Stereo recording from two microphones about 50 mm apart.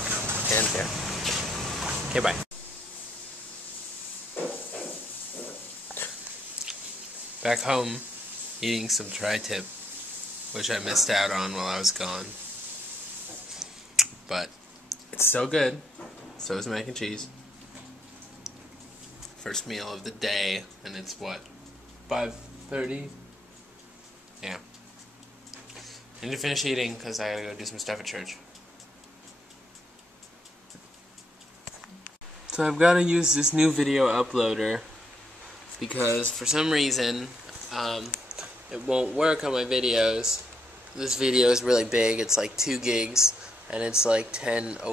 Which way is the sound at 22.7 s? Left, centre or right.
Right.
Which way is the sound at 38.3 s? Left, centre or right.
Centre.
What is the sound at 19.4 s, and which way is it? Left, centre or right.
Speech, centre.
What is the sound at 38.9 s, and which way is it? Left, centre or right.
Speech, centre.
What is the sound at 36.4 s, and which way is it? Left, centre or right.
Speech, centre.